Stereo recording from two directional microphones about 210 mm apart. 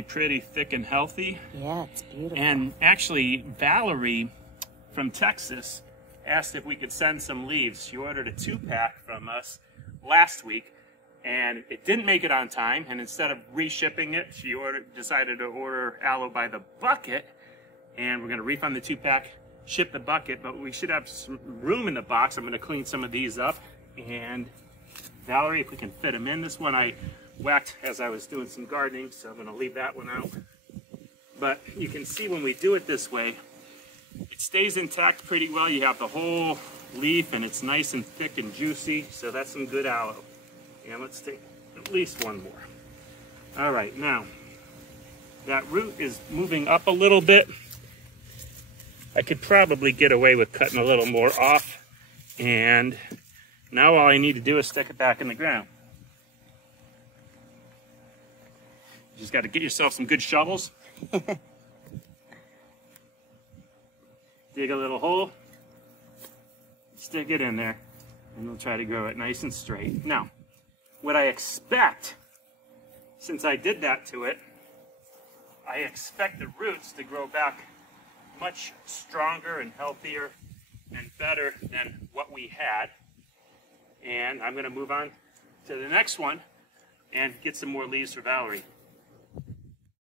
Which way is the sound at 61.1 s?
Centre (ahead or behind).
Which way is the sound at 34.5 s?
30° right (ahead or behind).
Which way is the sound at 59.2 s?
40° right (ahead or behind).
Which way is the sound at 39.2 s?
Centre (ahead or behind).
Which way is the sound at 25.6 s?
25° right (ahead or behind).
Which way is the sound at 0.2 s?
45° right (ahead or behind).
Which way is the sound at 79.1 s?
5° right (ahead or behind).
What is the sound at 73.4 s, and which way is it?
Speech, 20° right (ahead or behind).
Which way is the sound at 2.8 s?
40° right (ahead or behind).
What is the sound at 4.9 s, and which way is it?
A man's voice, 20° right (ahead or behind).